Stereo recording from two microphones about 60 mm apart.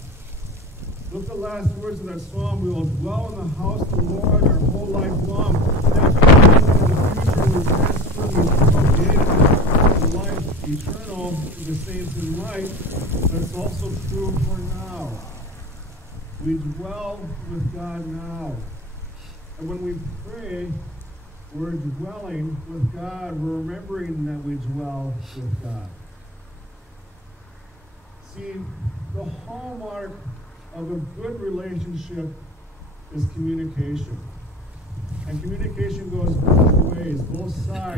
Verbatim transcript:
With the last words of that psalm, we will dwell in the house of the Lord our whole life long. As we in the future, we pass through the eternal gate of life eternal for the saints in light, but it's also true for now. We dwell with God now. And when we pray, we're dwelling with God. We're remembering that we dwell with God. See, the hallmark of a good relationship is communication. And communication goes both ways, both sides.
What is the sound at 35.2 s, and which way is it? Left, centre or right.
Speech, centre.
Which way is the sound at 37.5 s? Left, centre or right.
Centre.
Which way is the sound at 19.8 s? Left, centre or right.
Centre.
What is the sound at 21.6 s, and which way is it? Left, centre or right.
Speech, centre.